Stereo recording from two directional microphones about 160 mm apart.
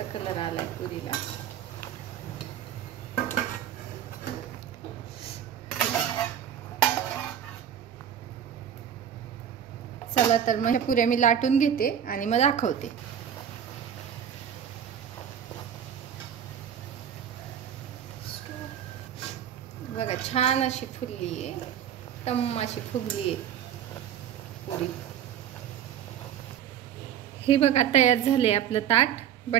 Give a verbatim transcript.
Colour आलाय पुरीला. चला तर मग ह्या पुऱ्या मी लाटून घेते आणि मग दाखवते. बघा छान अशी फुलली आहे, टम्म अशी फुगली आहे पुरी. हे बघा तयार झाले आपलं ताट.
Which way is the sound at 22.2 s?
40° left (ahead or behind).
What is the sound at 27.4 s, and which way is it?
A woman's voice, 40° left (ahead or behind).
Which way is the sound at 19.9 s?
40° left (ahead or behind).